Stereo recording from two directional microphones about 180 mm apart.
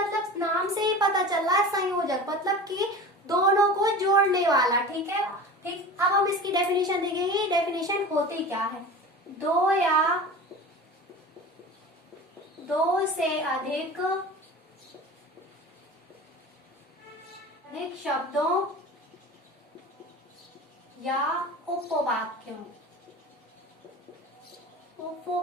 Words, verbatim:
मतलब नाम से ही पता चल रहा है संयोजक, मतलब कि दोनों को जोड़ने वाला। ठीक है, ठीक। अब हम इसकी डेफिनेशन देखेंगे। डेफिनेशन होती क्या है? दो या दो से अधिक अधिक शब्दों या उपवाक्यों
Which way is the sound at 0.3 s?
20° right (ahead or behind).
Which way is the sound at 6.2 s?
20° right (ahead or behind).